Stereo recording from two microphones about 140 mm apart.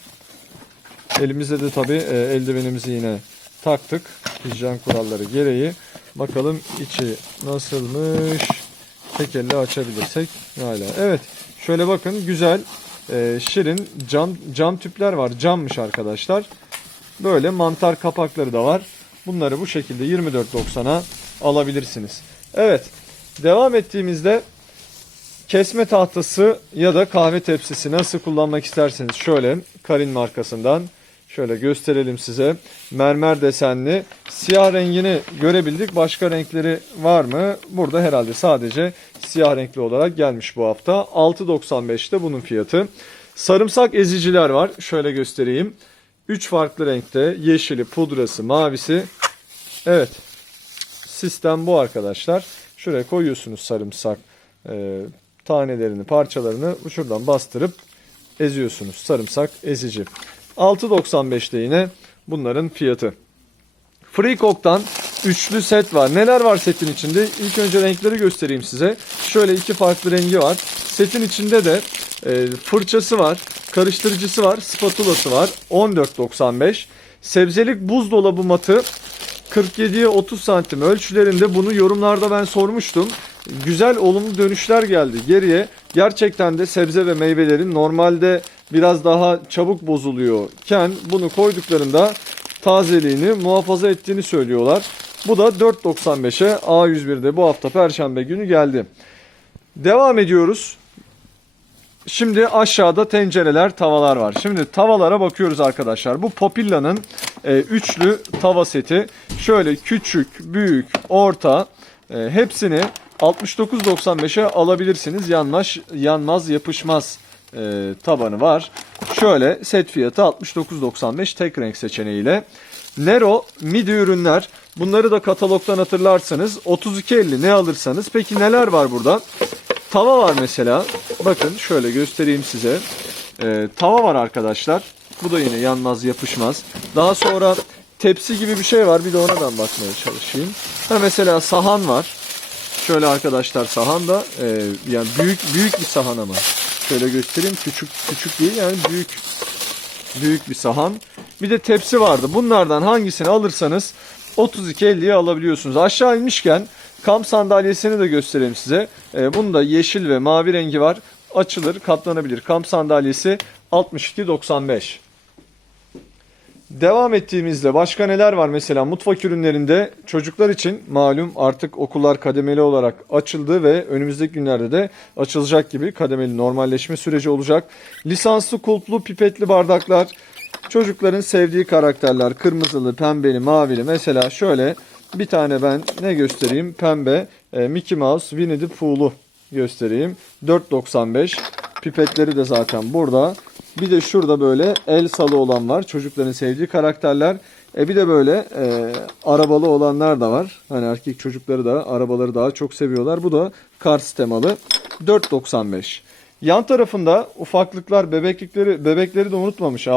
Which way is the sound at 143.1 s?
Centre (ahead or behind).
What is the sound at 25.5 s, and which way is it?
Speech, centre (ahead or behind).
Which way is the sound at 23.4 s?
5° right (ahead or behind).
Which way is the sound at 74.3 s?
5° left (ahead or behind).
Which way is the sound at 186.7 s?
5° left (ahead or behind).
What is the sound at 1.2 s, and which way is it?
Speech, centre (ahead or behind).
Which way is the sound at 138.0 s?
15° left (ahead or behind).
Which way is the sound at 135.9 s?
Centre (ahead or behind).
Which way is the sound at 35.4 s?
Centre (ahead or behind).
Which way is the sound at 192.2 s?
10° left (ahead or behind).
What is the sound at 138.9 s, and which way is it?
Stir, 30° left (ahead or behind).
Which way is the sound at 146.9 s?
Centre (ahead or behind).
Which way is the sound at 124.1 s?
20° left (ahead or behind).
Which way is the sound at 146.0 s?
10° left (ahead or behind).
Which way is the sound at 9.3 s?
Centre (ahead or behind).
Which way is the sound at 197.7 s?
25° left (ahead or behind).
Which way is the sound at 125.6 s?
15° left (ahead or behind).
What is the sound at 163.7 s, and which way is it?
Speech, 5° left (ahead or behind).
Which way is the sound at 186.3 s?
10° right (ahead or behind).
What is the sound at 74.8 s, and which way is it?
Speech, 10° right (ahead or behind).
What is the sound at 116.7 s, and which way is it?
Speech, 10° left (ahead or behind).